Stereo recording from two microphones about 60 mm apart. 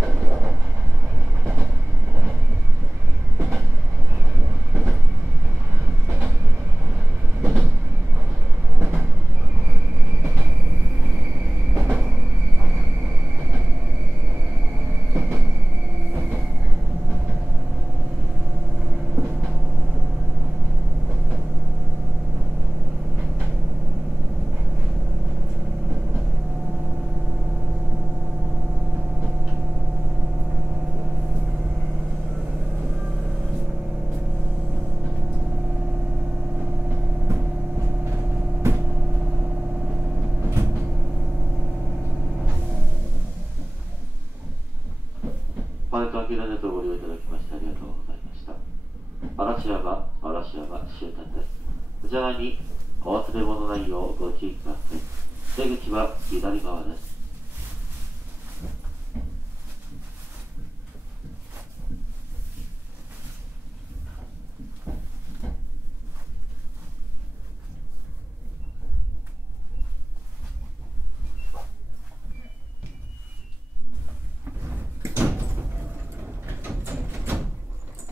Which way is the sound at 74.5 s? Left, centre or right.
Right.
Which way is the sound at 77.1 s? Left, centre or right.
Right.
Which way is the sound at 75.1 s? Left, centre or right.
Right.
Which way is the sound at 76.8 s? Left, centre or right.
Right.